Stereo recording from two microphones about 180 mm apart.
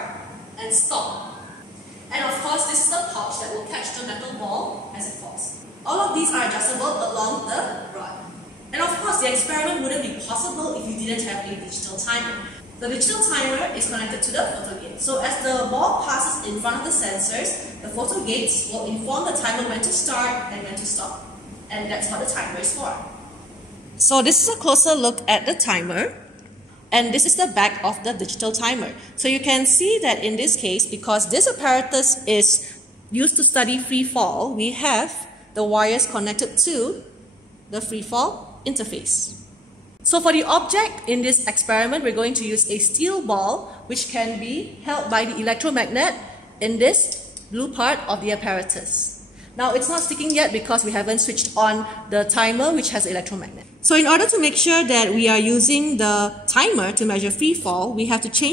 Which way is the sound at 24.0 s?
Centre (ahead or behind).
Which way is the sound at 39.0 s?
Centre (ahead or behind).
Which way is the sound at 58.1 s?
25° left (ahead or behind).